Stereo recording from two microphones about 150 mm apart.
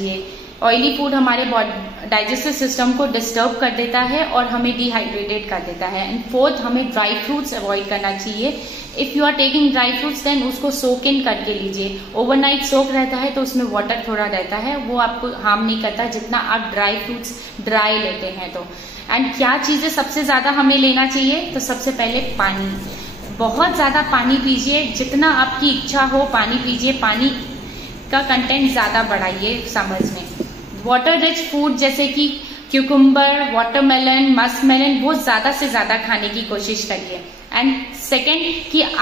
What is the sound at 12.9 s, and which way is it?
A woman's voice, 25° left (ahead or behind).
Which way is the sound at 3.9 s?
25° left (ahead or behind).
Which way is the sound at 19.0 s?
25° left (ahead or behind).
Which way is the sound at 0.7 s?
25° left (ahead or behind).